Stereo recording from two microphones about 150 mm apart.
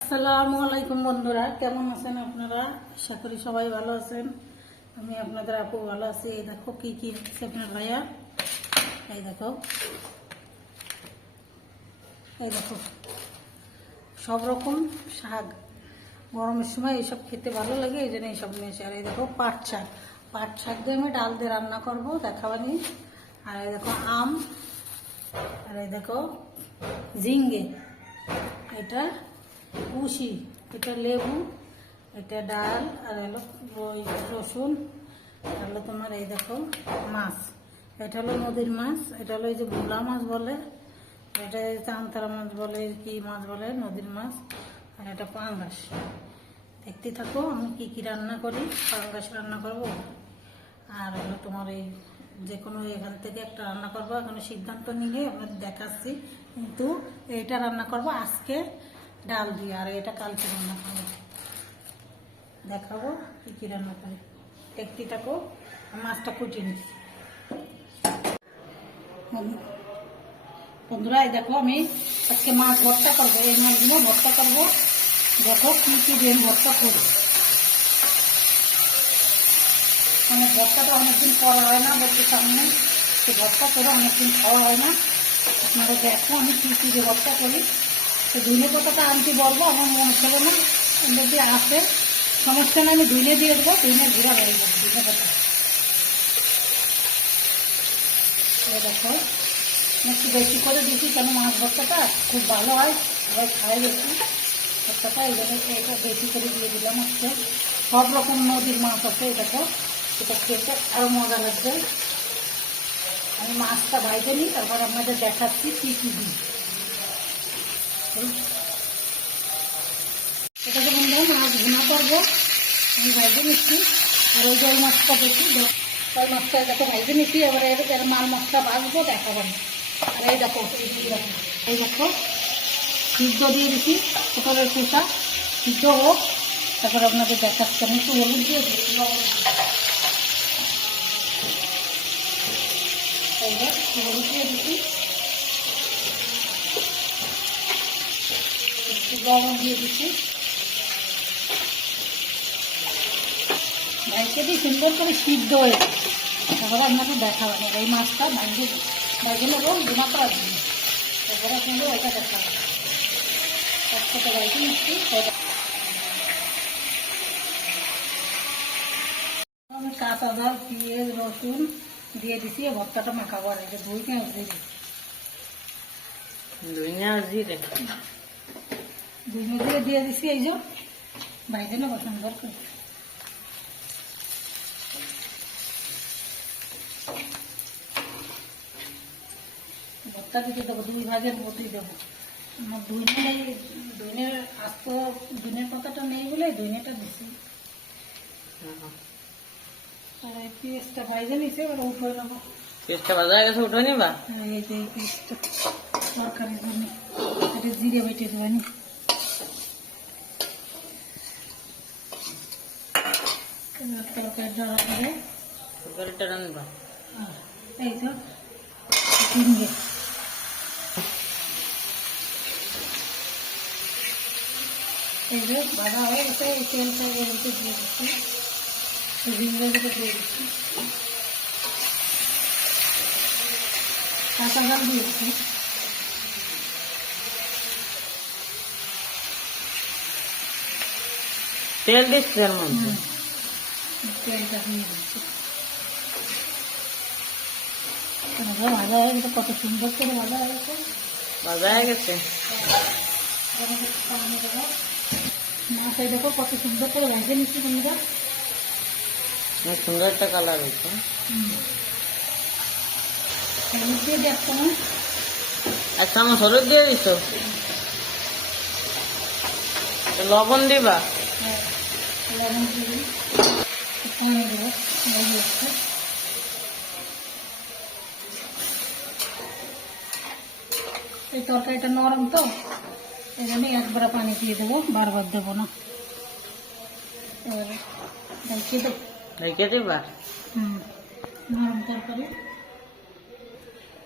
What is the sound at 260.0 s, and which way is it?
Speech, 20° left (ahead or behind).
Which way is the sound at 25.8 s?
20° left (ahead or behind).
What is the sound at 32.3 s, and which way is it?
Mantra, 15° left (ahead or behind).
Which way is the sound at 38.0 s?
20° left (ahead or behind).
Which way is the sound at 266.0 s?
30° left (ahead or behind).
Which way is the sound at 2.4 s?
40° left (ahead or behind).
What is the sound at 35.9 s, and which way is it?
Speech, 25° left (ahead or behind).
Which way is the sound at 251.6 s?
20° left (ahead or behind).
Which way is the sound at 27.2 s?
50° left (ahead or behind).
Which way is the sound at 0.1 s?
25° left (ahead or behind).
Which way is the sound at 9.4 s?
30° left (ahead or behind).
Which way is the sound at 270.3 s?
5° left (ahead or behind).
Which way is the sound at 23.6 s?
25° left (ahead or behind).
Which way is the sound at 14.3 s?
Centre (ahead or behind).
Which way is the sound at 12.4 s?
35° left (ahead or behind).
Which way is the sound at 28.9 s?
25° left (ahead or behind).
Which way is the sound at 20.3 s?
35° right (ahead or behind).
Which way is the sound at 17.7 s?
Centre (ahead or behind).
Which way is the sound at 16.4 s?
20° right (ahead or behind).